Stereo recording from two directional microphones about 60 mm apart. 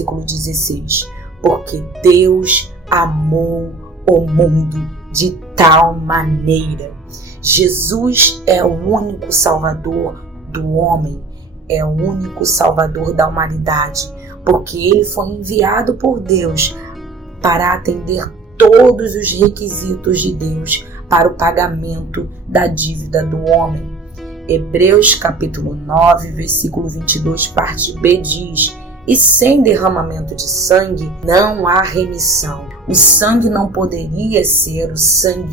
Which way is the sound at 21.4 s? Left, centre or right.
Right.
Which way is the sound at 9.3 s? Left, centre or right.
Right.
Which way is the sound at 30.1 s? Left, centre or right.
Right.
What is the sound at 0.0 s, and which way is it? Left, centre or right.
Music, right.